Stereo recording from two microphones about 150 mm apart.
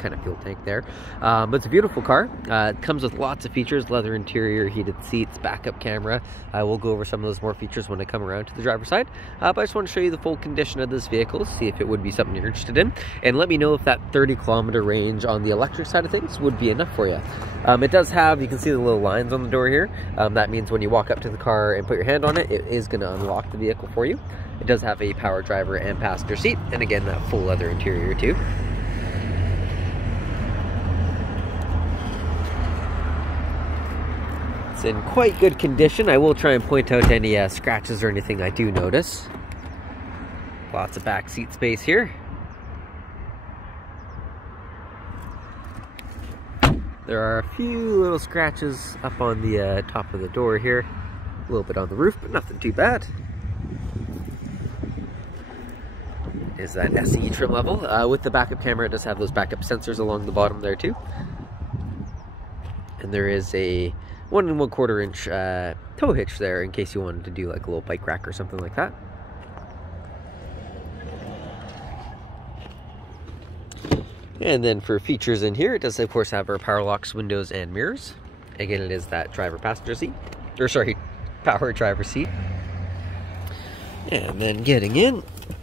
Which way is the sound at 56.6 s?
20° right (ahead or behind).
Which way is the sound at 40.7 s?
5° right (ahead or behind).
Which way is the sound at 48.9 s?
20° right (ahead or behind).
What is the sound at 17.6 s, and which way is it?
Speech, 15° right (ahead or behind).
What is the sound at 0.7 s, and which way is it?
Speech, 5° right (ahead or behind).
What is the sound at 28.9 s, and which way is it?
Vehicle, 90° right.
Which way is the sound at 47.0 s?
10° right (ahead or behind).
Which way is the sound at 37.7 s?
15° right (ahead or behind).